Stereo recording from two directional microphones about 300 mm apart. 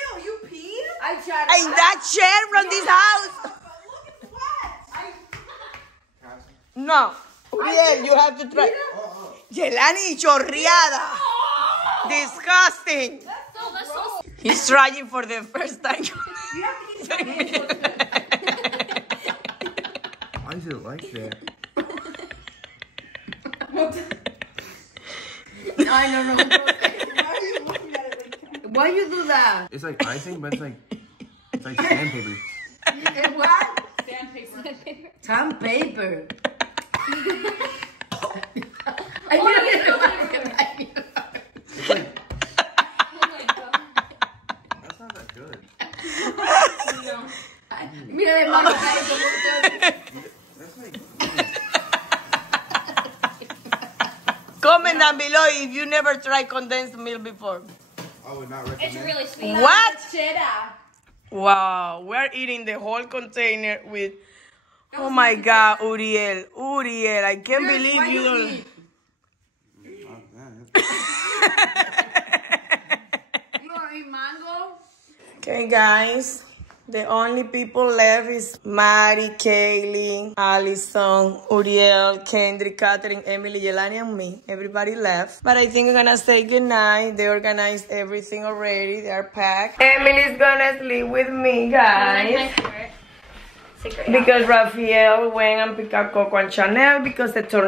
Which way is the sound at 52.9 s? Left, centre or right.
Centre.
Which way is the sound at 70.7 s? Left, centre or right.
Centre.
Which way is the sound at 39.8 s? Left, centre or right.
Right.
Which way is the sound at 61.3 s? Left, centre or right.
Centre.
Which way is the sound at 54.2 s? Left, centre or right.
Centre.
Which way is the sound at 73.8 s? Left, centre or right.
Right.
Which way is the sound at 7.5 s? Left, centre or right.
Centre.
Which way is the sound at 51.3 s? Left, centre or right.
Centre.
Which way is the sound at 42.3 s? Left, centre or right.
Centre.